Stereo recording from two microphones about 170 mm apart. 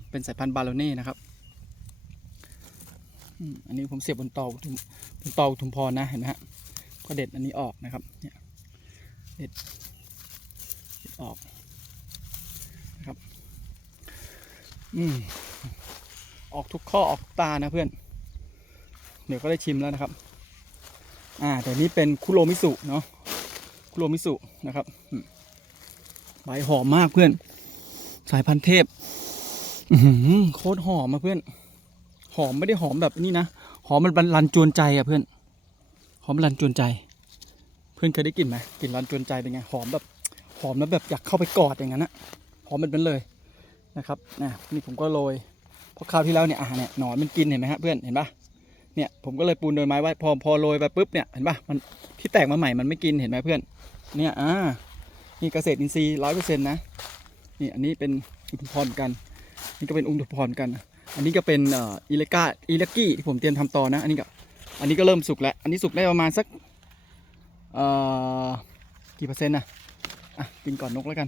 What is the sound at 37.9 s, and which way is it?
Speech, 25° right (ahead or behind).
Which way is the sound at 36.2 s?
30° right (ahead or behind).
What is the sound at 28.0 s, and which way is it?
Snort, 85° right.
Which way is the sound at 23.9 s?
10° right (ahead or behind).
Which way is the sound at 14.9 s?
5° right (ahead or behind).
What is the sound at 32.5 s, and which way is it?
Speech, 15° right (ahead or behind).